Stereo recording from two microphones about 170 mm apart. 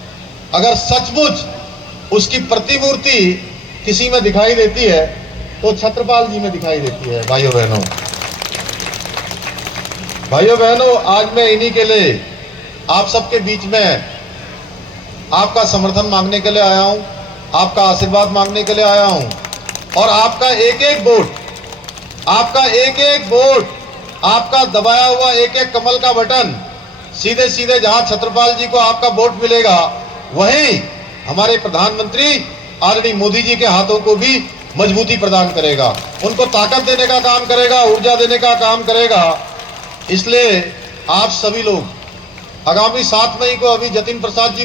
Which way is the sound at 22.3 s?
30° left (ahead or behind).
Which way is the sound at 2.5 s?
30° left (ahead or behind).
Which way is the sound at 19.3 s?
40° left (ahead or behind).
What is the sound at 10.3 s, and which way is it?
Speech, 30° left (ahead or behind).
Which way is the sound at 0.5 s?
30° left (ahead or behind).